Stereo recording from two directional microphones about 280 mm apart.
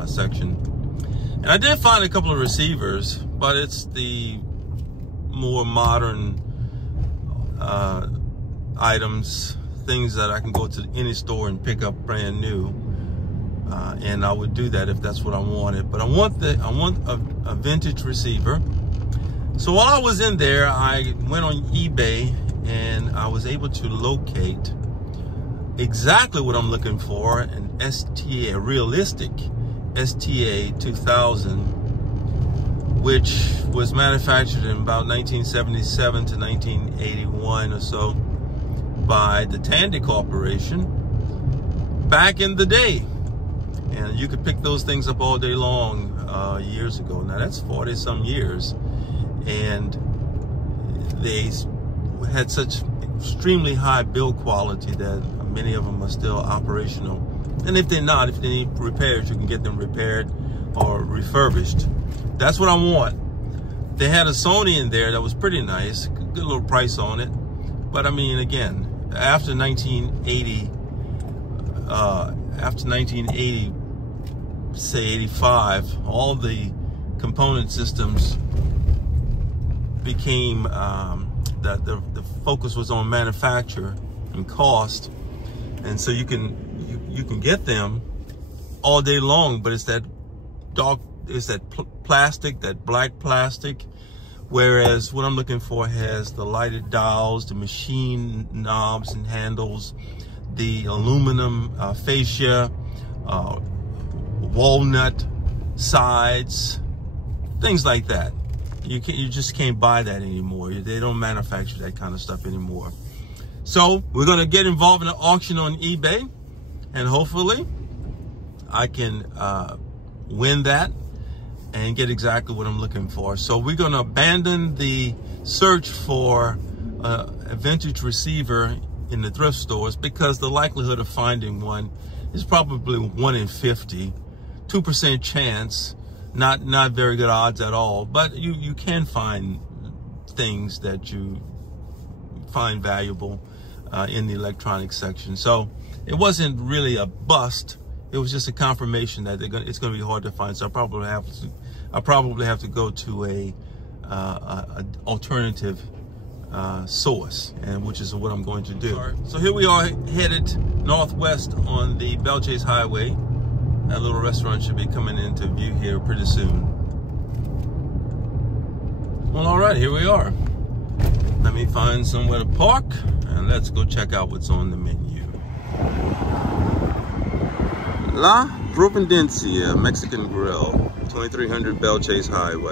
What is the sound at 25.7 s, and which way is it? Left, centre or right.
Speech, centre.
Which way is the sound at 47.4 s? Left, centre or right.
Centre.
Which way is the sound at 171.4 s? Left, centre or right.
Centre.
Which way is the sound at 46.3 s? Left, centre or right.
Centre.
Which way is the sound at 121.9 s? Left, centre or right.
Centre.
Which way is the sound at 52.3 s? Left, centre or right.
Centre.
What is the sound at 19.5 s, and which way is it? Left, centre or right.
Speech, centre.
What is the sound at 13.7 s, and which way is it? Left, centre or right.
Speech, centre.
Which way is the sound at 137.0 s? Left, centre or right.
Centre.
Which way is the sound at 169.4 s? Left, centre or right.
Centre.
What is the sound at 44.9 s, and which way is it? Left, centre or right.
Speech, centre.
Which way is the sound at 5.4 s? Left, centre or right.
Centre.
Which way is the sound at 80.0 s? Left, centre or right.
Centre.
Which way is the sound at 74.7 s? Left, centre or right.
Centre.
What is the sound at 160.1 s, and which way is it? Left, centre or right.
Speech, centre.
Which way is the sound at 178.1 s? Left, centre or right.
Centre.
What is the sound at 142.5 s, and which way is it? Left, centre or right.
A man's voice, centre.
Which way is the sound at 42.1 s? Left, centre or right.
Centre.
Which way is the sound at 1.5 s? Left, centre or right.
Centre.